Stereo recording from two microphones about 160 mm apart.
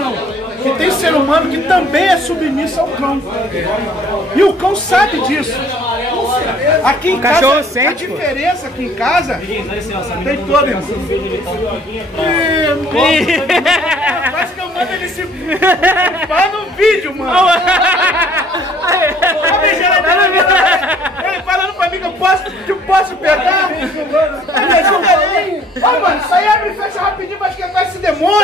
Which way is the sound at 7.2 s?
15° right (ahead or behind).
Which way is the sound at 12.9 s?
5° left (ahead or behind).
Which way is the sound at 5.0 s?
5° left (ahead or behind).